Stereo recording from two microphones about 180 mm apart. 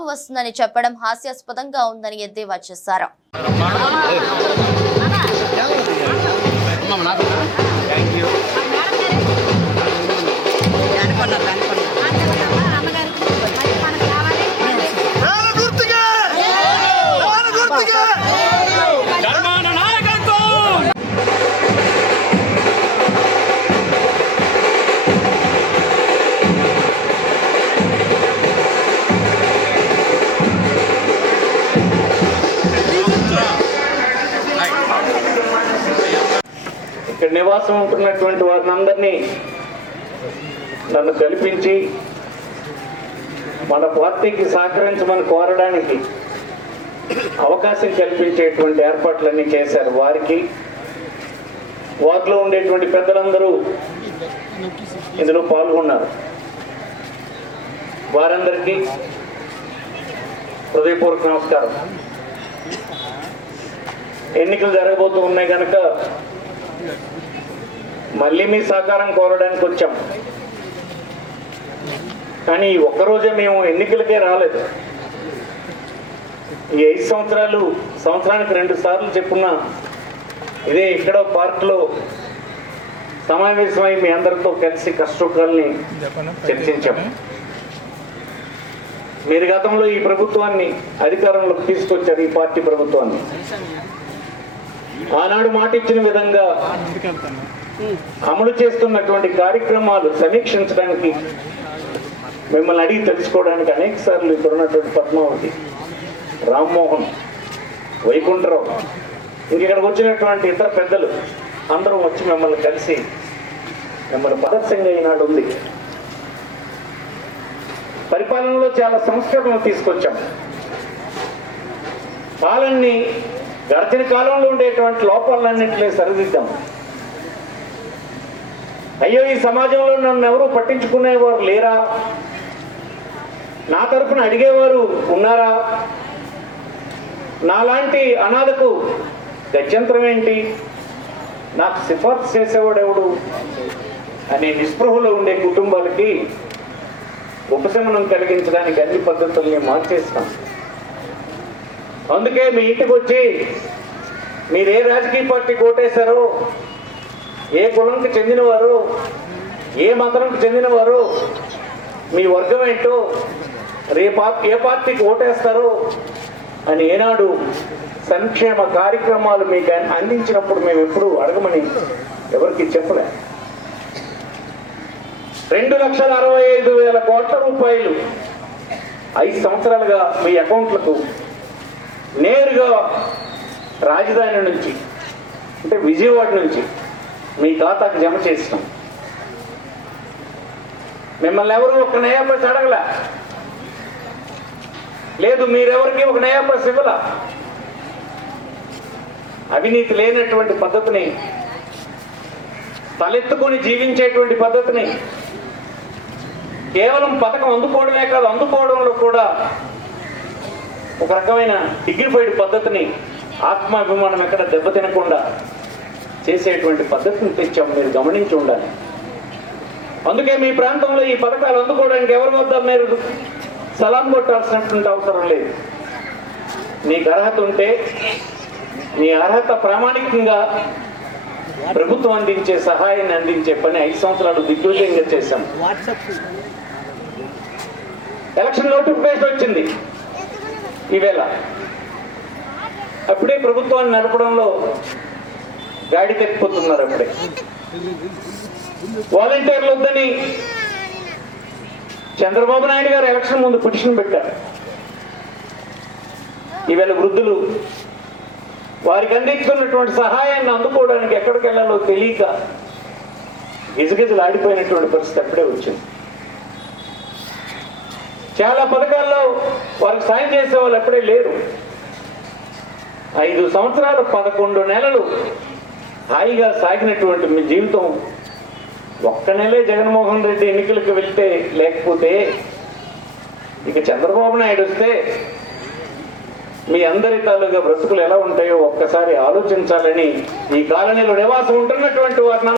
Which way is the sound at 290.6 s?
35° right (ahead or behind).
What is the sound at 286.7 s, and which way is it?
A man's voice, 30° right (ahead or behind).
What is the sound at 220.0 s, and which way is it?
A man's voice, 35° right (ahead or behind).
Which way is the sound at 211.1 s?
30° right (ahead or behind).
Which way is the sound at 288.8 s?
30° right (ahead or behind).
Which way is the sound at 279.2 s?
35° right (ahead or behind).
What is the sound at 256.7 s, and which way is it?
A man's voice, 35° right (ahead or behind).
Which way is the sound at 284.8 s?
30° right (ahead or behind).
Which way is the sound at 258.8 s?
35° right (ahead or behind).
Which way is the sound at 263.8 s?
35° right (ahead or behind).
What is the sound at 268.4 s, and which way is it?
A man's voice, 35° right (ahead or behind).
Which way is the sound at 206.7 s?
35° right (ahead or behind).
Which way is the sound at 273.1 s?
30° right (ahead or behind).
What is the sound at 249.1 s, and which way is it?
A man's voice, 35° right (ahead or behind).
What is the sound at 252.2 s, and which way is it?
A man's voice, 30° right (ahead or behind).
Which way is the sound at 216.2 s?
30° right (ahead or behind).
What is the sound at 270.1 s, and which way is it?
A man's voice, 35° right (ahead or behind).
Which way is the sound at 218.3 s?
35° right (ahead or behind).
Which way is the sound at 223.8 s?
35° right (ahead or behind).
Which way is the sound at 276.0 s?
35° right (ahead or behind).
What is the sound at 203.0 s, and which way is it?
A man's voice, 35° right (ahead or behind).